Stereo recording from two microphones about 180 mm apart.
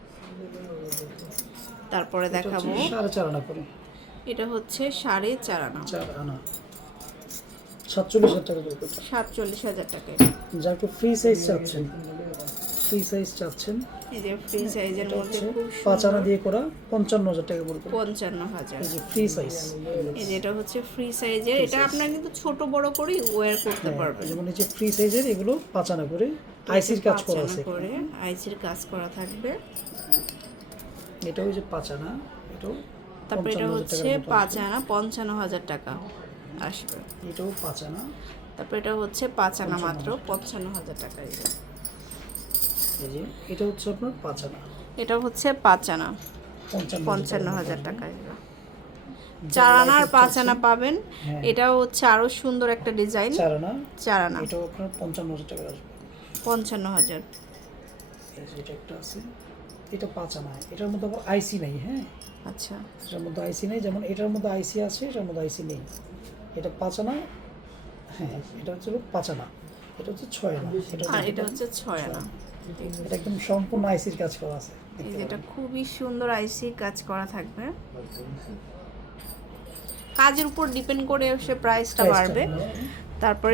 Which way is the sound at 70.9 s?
25° right (ahead or behind).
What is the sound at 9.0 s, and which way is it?
A woman's voice, 25° right (ahead or behind).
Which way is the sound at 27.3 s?
35° right (ahead or behind).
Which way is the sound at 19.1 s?
Centre (ahead or behind).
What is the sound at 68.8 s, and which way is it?
A woman's voice, 20° right (ahead or behind).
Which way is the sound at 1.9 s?
40° right (ahead or behind).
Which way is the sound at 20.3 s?
35° right (ahead or behind).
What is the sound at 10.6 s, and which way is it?
Speech, 25° left (ahead or behind).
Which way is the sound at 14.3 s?
30° right (ahead or behind).